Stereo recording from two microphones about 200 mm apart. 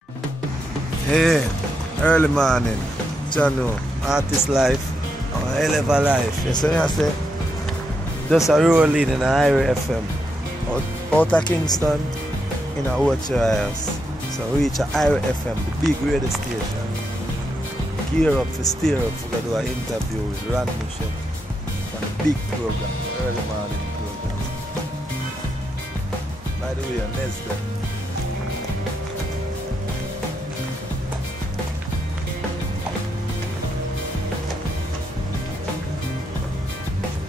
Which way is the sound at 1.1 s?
Centre (ahead or behind).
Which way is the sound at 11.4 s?
20° left (ahead or behind).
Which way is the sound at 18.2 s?
5° left (ahead or behind).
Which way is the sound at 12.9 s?
5° left (ahead or behind).